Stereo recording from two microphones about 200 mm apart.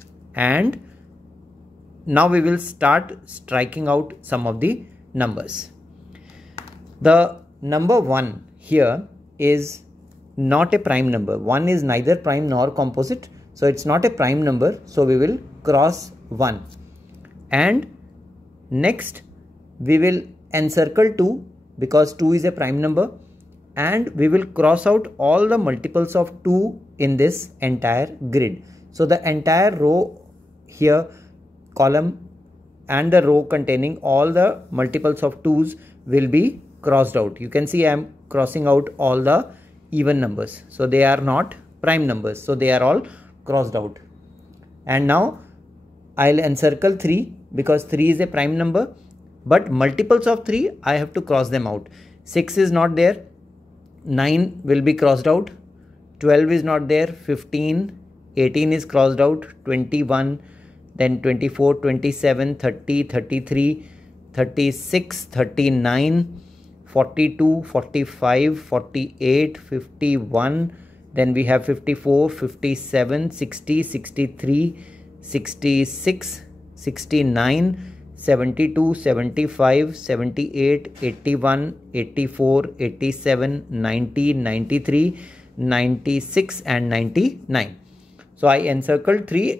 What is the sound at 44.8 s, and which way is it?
Speech, 10° right (ahead or behind).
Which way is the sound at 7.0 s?
5° right (ahead or behind).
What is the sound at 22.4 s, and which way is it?
Speech, 15° right (ahead or behind).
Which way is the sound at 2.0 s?
5° right (ahead or behind).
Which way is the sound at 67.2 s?
5° right (ahead or behind).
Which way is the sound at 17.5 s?
5° right (ahead or behind).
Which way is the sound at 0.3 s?
10° right (ahead or behind).